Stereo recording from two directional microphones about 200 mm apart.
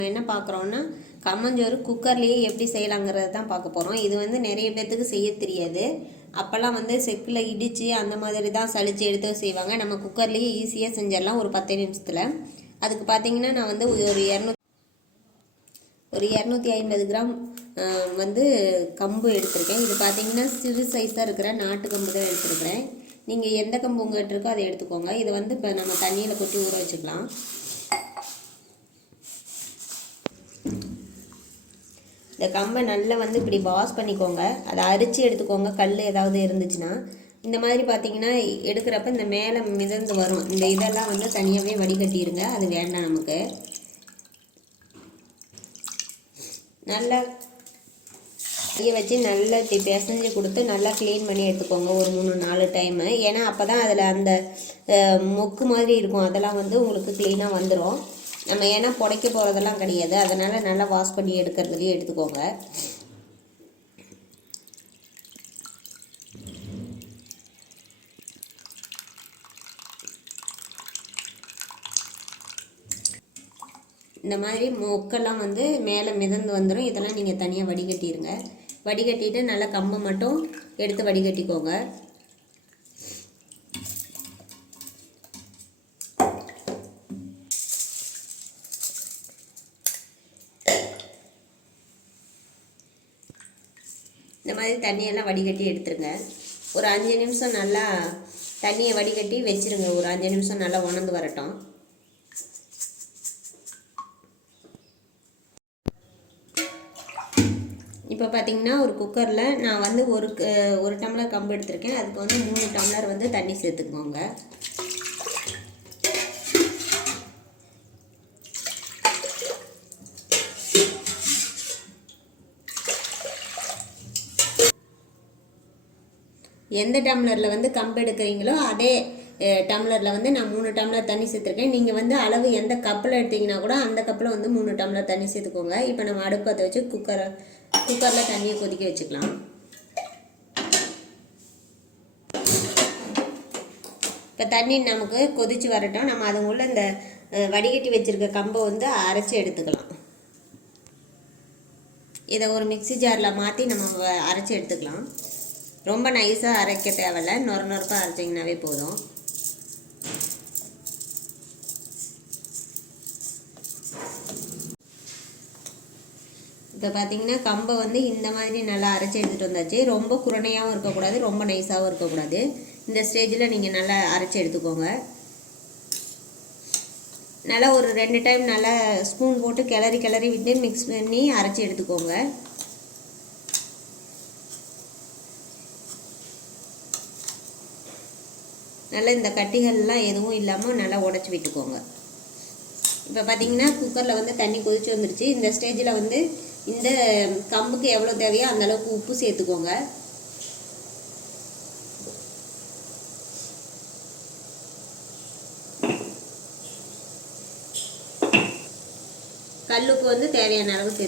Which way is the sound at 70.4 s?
15° left (ahead or behind).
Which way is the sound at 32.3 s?
35° left (ahead or behind).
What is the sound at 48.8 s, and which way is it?
A woman's voice, 40° left (ahead or behind).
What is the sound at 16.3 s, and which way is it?
A woman's voice, 45° left (ahead or behind).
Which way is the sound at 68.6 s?
15° left (ahead or behind).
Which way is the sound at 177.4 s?
55° left (ahead or behind).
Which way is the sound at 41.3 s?
45° left (ahead or behind).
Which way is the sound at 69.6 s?
15° left (ahead or behind).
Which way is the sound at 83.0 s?
45° left (ahead or behind).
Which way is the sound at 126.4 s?
55° left (ahead or behind).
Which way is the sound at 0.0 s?
40° left (ahead or behind).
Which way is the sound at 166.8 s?
45° left (ahead or behind).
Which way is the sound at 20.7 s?
45° left (ahead or behind).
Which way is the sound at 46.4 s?
50° left (ahead or behind).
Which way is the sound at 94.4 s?
50° left (ahead or behind).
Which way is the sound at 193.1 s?
50° left (ahead or behind).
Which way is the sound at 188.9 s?
50° left (ahead or behind).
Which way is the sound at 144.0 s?
45° left (ahead or behind).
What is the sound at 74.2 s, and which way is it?
Speech, 50° left (ahead or behind).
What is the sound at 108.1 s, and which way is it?
A woman's voice, 55° left (ahead or behind).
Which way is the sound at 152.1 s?
50° left (ahead or behind).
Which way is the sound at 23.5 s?
45° left (ahead or behind).